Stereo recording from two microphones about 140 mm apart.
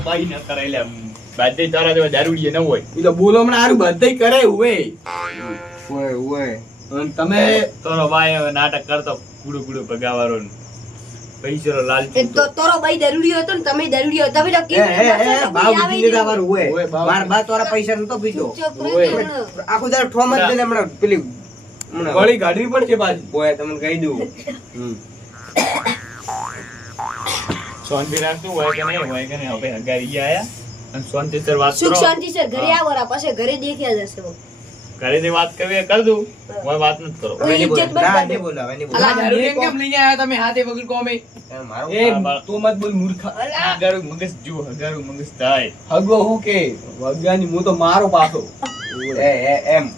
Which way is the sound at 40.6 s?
25° right (ahead or behind).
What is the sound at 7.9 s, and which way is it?
Speech, 20° right (ahead or behind).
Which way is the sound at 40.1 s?
40° right (ahead or behind).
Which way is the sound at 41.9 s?
5° left (ahead or behind).